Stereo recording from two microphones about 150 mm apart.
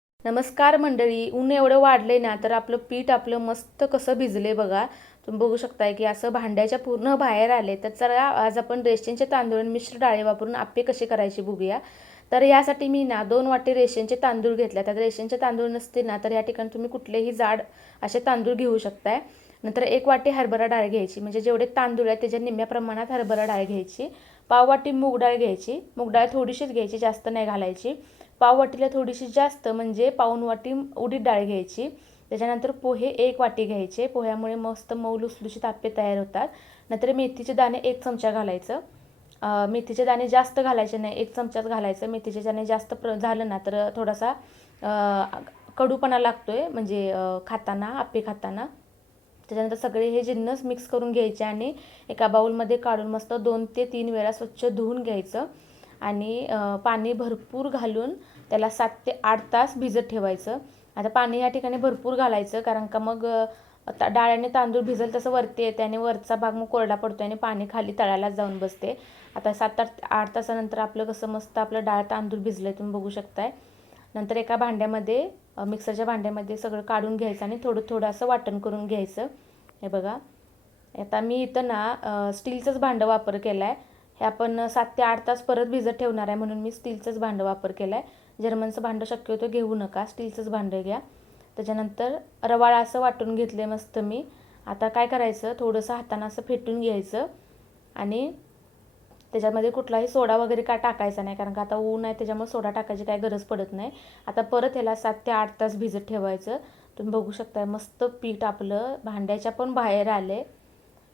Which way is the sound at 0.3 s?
55° left (ahead or behind).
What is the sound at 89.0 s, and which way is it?
A woman's voice, 45° left (ahead or behind).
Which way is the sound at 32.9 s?
50° left (ahead or behind).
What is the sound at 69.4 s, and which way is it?
A woman's voice, 45° left (ahead or behind).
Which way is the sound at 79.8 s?
40° left (ahead or behind).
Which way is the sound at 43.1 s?
45° left (ahead or behind).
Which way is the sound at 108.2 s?
40° left (ahead or behind).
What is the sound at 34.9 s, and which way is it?
Speech, centre (ahead or behind).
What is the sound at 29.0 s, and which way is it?
A woman's voice, 50° left (ahead or behind).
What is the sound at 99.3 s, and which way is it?
A woman's voice, 45° left (ahead or behind).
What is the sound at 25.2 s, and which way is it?
A woman's voice, 45° left (ahead or behind).